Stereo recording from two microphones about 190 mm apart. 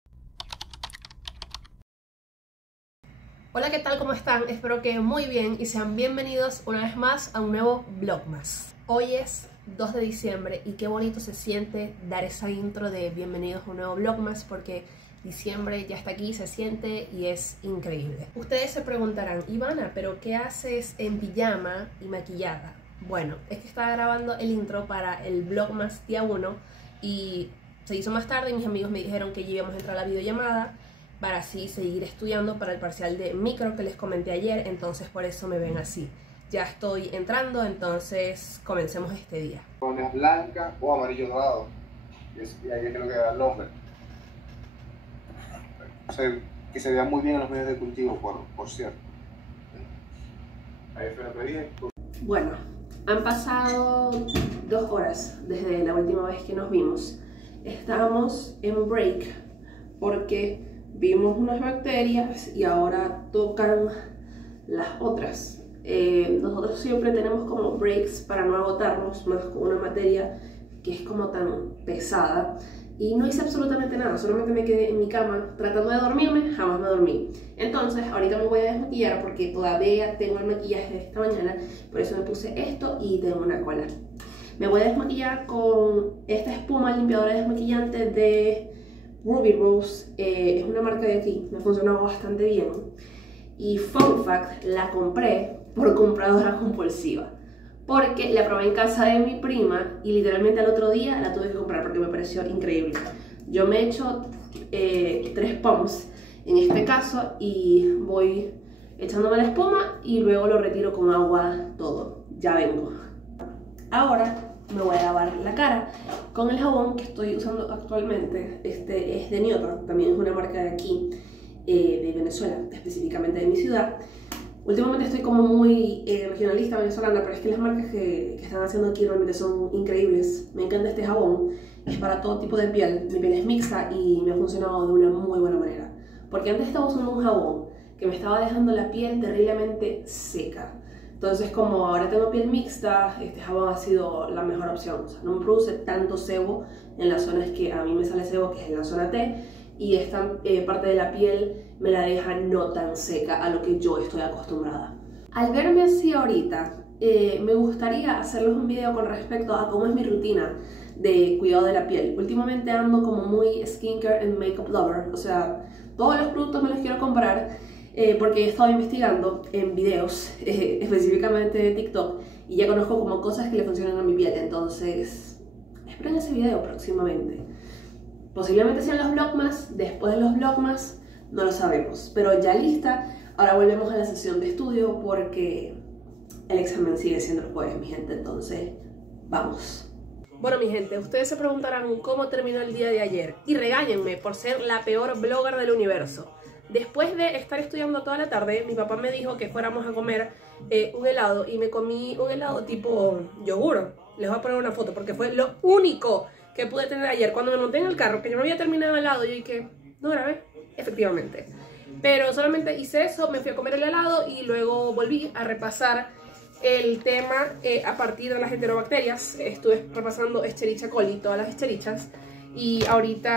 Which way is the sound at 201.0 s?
15° left (ahead or behind).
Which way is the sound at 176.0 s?
15° left (ahead or behind).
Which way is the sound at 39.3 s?
20° left (ahead or behind).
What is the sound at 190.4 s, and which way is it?
A woman's voice, 10° left (ahead or behind).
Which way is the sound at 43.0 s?
25° left (ahead or behind).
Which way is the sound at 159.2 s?
10° left (ahead or behind).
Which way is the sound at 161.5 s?
15° left (ahead or behind).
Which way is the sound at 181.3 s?
20° left (ahead or behind).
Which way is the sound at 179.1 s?
15° left (ahead or behind).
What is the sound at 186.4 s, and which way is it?
A woman's voice, 15° left (ahead or behind).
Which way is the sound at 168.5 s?
15° left (ahead or behind).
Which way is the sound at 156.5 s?
15° left (ahead or behind).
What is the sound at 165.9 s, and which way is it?
Speech, 15° left (ahead or behind).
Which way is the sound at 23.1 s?
20° left (ahead or behind).